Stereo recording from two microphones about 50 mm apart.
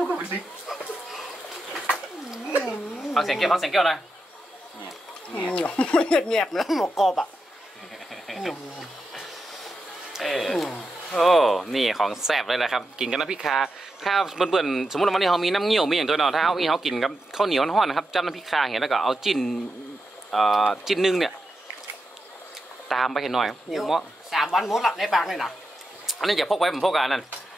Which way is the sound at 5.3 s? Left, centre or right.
Left.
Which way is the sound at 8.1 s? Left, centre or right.
Centre.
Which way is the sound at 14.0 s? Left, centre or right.
Centre.